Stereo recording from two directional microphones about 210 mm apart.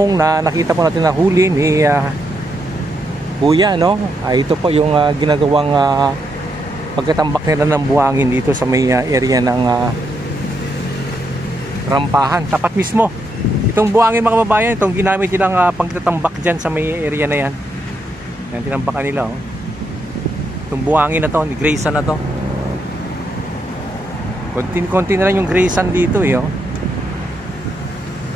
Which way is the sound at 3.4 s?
20° right (ahead or behind).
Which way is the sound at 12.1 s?
15° right (ahead or behind).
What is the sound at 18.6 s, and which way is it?
Speech, 10° right (ahead or behind).